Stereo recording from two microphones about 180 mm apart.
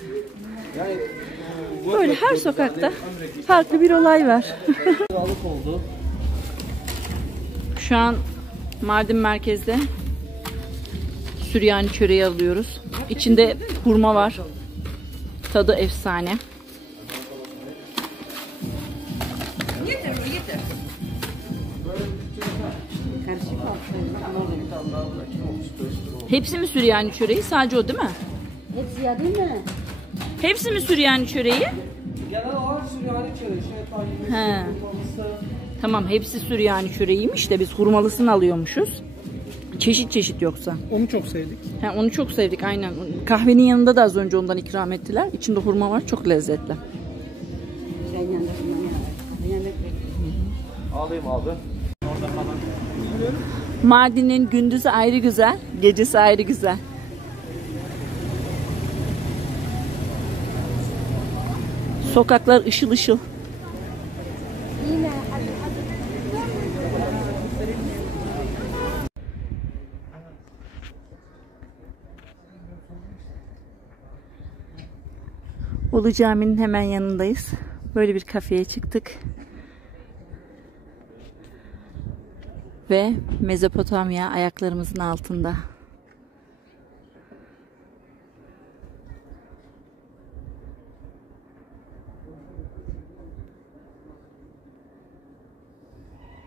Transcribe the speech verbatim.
Böyle her sokakta farklı bir olay var. Şu an Mardin merkezde Süryani çöreği alıyoruz. İçinde hurma var. Tadı efsane. Hepsi mi Süryani çöreği? Sadece o değil mi? Hepsi ya değil mi? Hepsi mi Süryani çöreği? Genel olarak Süryani çöreği. He. Tamam, hepsi Süryani çöreğiymiş de biz hurmalısını alıyormuşuz. Çeşit çeşit yoksa. Onu çok sevdik. He, onu çok sevdik aynen. Kahvenin yanında da az önce ondan ikram ettiler. İçinde hurma var, çok lezzetli. Alayım abi. Mardin'in gündüzü ayrı güzel, gecesi ayrı güzel. Sokaklar ışıl ışıl. Ulu Cami'nin hemen yanındayız. Böyle bir kafeye çıktık. Ve Mezopotamya ayaklarımızın altında.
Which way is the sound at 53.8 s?
25° right (ahead or behind).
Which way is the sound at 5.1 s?
45° right (ahead or behind).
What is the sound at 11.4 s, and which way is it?
Speech, 5° right (ahead or behind).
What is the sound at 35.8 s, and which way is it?
A woman's voice, 5° right (ahead or behind).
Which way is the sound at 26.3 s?
5° right (ahead or behind).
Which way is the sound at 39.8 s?
10° right (ahead or behind).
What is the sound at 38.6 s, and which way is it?
Speech, 10° left (ahead or behind).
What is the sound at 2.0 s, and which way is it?
Speech, centre (ahead or behind).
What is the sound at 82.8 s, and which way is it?
Speech, 25° right (ahead or behind).